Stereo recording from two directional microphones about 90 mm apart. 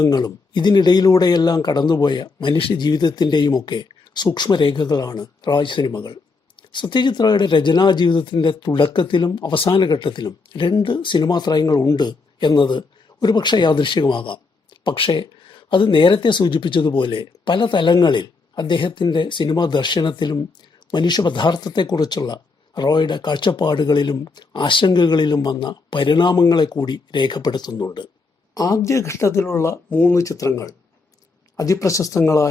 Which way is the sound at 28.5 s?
40° left (ahead or behind).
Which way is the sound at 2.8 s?
50° left (ahead or behind).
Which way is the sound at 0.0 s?
45° left (ahead or behind).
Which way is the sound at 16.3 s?
60° left (ahead or behind).